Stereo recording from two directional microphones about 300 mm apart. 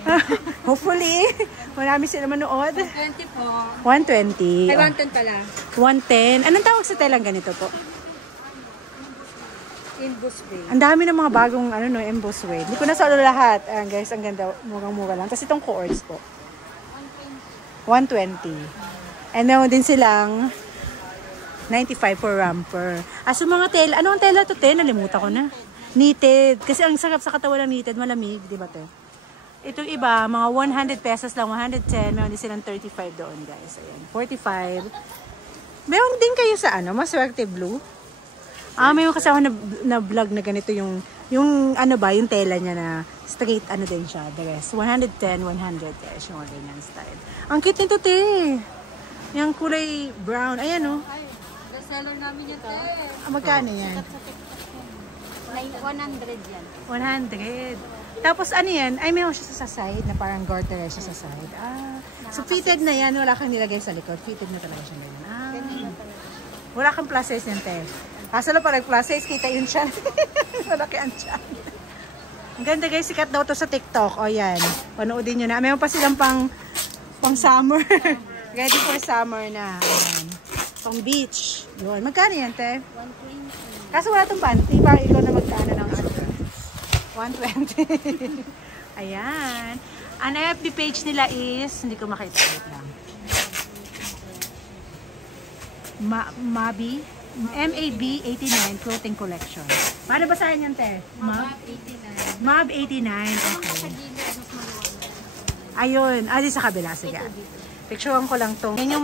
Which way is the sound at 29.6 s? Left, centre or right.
Centre.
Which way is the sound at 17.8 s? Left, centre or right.
Centre.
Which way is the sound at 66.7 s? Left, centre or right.
Centre.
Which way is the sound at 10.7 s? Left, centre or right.
Centre.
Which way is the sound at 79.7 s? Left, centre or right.
Centre.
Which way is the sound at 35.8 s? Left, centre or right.
Centre.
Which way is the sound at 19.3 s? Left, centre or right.
Centre.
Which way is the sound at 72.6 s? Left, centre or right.
Centre.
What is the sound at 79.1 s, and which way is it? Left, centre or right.
Speech, centre.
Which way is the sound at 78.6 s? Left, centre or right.
Centre.